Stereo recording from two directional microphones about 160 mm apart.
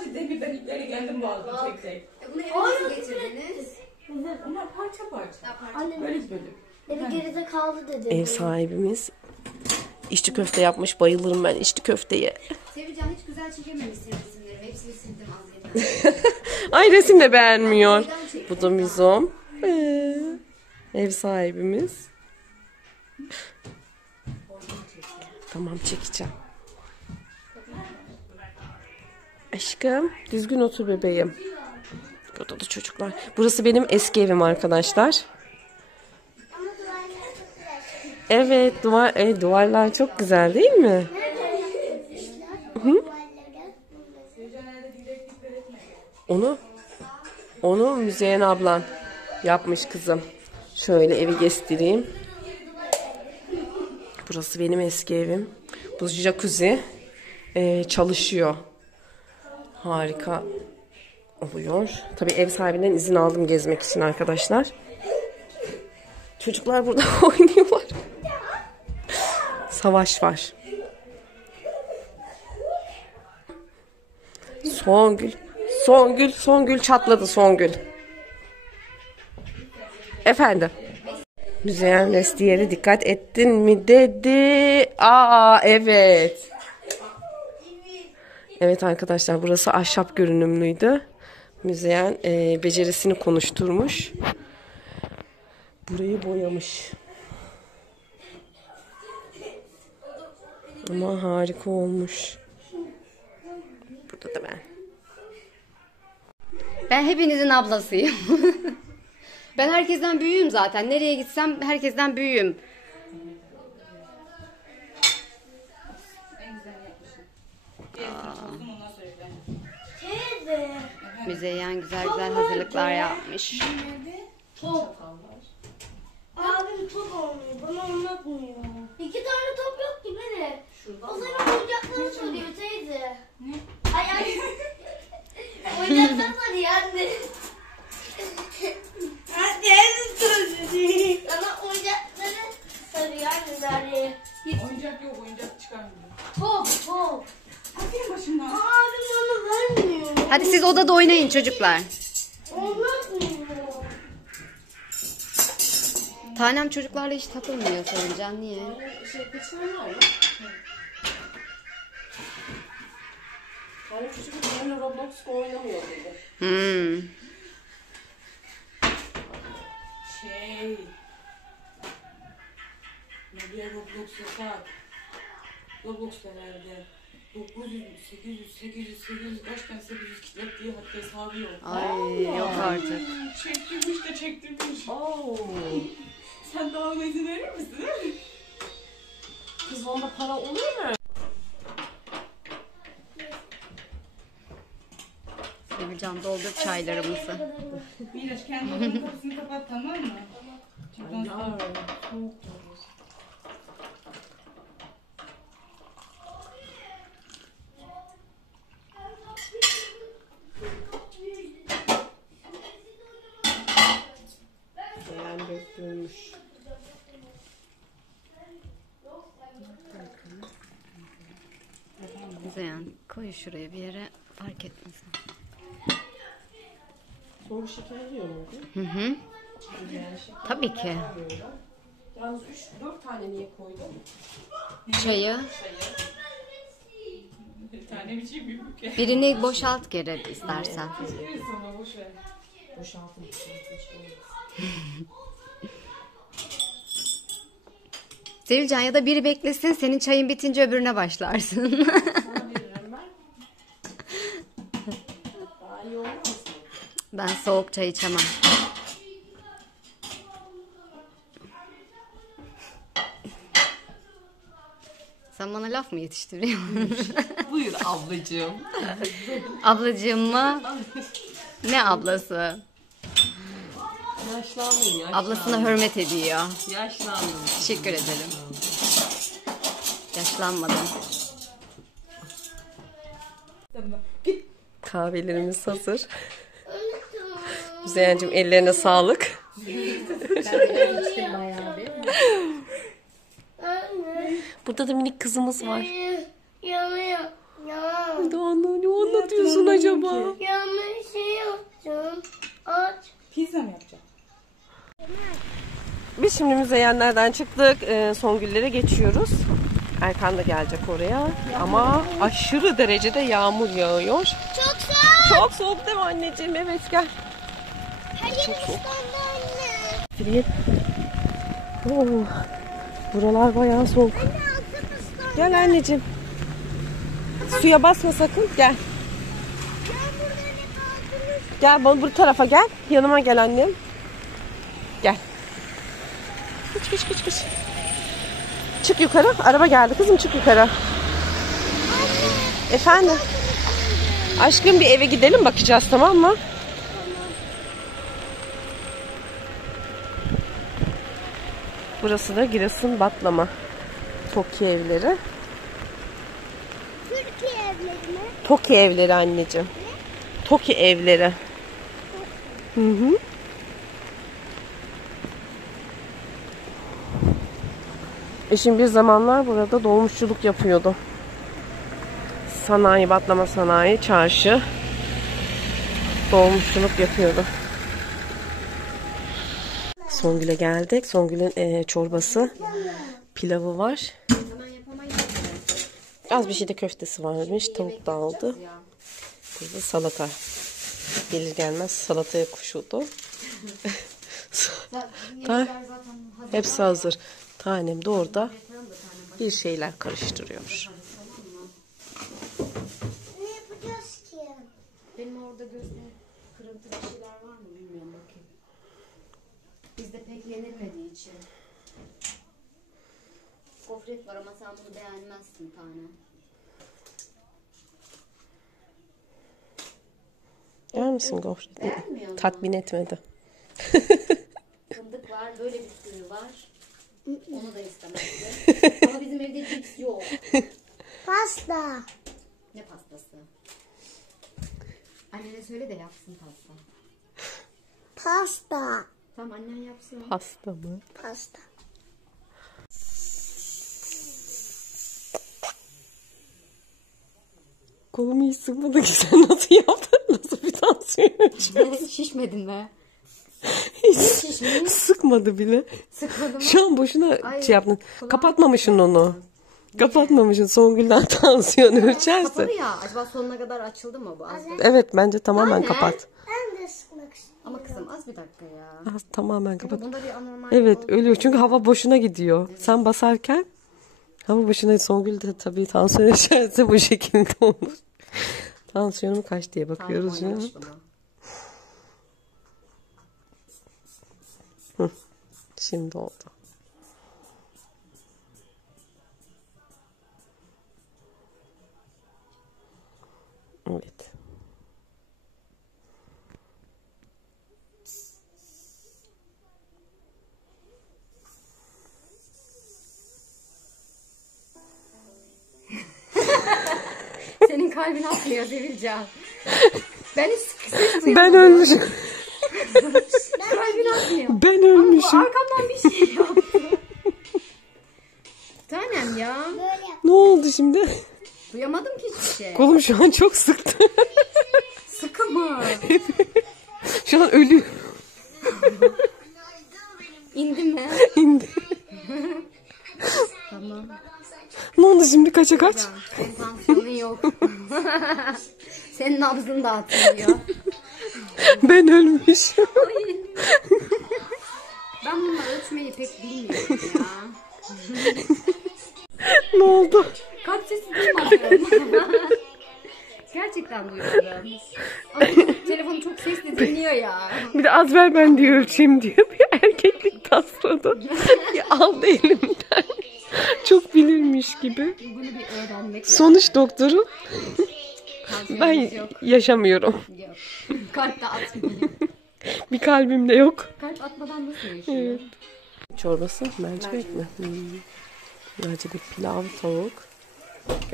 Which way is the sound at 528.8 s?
50° left (ahead or behind).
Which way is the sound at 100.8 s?
Centre (ahead or behind).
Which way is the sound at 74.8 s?
20° right (ahead or behind).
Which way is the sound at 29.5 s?
Centre (ahead or behind).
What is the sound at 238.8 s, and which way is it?
A woman's voice, 30° left (ahead or behind).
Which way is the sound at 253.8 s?
20° left (ahead or behind).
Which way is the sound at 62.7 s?
5° left (ahead or behind).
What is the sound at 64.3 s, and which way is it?
Speech, centre (ahead or behind).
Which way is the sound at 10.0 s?
10° right (ahead or behind).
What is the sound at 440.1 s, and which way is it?
A child's voice, 15° left (ahead or behind).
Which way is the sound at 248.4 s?
20° left (ahead or behind).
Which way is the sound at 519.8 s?
30° left (ahead or behind).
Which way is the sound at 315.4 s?
20° right (ahead or behind).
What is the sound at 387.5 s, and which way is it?
Speech, 5° right (ahead or behind).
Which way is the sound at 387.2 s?
20° right (ahead or behind).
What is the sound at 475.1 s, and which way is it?
Speech, 30° left (ahead or behind).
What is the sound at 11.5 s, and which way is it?
Speech, 20° right (ahead or behind).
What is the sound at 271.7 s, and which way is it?
A woman's voice, centre (ahead or behind).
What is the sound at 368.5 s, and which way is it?
Speech, 25° left (ahead or behind).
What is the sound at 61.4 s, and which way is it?
Speech, 25° right (ahead or behind).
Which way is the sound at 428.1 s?
5° right (ahead or behind).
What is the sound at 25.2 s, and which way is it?
Speech, 5° right (ahead or behind).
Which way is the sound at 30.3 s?
25° left (ahead or behind).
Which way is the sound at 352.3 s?
10° left (ahead or behind).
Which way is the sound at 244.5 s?
20° left (ahead or behind).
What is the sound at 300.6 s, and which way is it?
Child singing, 15° left (ahead or behind).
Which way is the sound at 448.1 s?
35° left (ahead or behind).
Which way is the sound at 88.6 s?
5° left (ahead or behind).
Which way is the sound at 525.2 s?
10° left (ahead or behind).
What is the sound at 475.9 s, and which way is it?
Speech, 55° left (ahead or behind).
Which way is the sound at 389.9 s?
10° right (ahead or behind).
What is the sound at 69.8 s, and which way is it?
A man's voice, 20° right (ahead or behind).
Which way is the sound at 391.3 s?
5° right (ahead or behind).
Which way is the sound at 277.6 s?
5° right (ahead or behind).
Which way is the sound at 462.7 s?
Centre (ahead or behind).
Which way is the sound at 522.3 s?
60° left (ahead or behind).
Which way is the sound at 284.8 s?
5° right (ahead or behind).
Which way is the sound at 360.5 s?
Centre (ahead or behind).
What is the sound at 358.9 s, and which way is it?
Speech, 30° left (ahead or behind).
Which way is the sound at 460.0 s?
55° left (ahead or behind).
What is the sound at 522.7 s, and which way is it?
Speech, 60° left (ahead or behind).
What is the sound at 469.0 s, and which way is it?
Speech, 80° left.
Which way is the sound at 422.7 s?
60° right (ahead or behind).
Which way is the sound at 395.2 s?
10° right (ahead or behind).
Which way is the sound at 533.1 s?
25° left (ahead or behind).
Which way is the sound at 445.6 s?
20° right (ahead or behind).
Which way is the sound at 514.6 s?
50° left (ahead or behind).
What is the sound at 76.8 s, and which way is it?
Speech, centre (ahead or behind).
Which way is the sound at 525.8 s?
55° left (ahead or behind).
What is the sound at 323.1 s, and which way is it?
Speech, 20° left (ahead or behind).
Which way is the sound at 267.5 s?
5° left (ahead or behind).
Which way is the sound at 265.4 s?
Centre (ahead or behind).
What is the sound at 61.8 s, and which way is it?
Speech, 40° right (ahead or behind).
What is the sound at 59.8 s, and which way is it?
Speech, 5° right (ahead or behind).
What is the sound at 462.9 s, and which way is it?
Speech, 20° left (ahead or behind).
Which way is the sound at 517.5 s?
35° left (ahead or behind).